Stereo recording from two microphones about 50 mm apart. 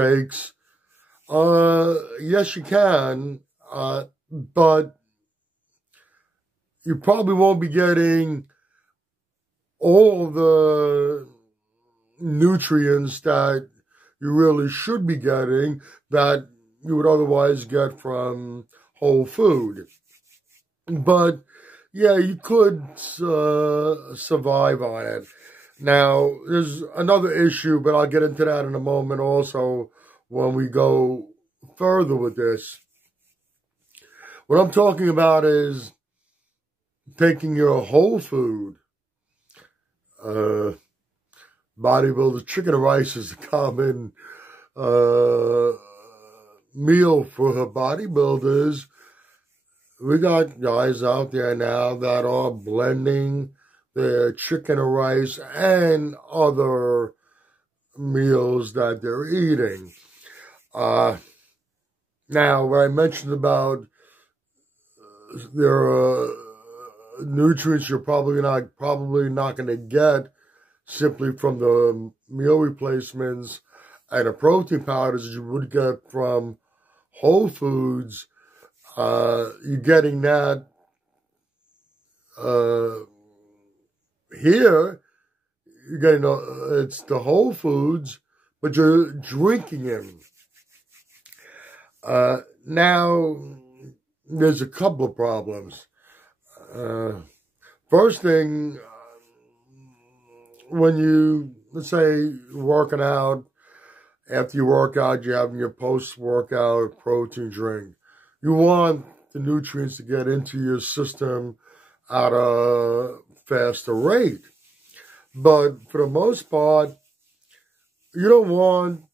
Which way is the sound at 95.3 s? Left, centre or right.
Right.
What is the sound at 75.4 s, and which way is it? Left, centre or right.
Speech, right.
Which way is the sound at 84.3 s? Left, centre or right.
Right.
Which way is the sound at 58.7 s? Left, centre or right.
Right.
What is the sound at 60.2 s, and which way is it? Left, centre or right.
Whispering, right.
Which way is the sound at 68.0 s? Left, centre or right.
Right.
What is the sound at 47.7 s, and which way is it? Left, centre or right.
Speech, right.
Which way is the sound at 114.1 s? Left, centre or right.
Right.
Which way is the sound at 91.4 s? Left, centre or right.
Right.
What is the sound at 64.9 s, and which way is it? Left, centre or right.
Mantra, right.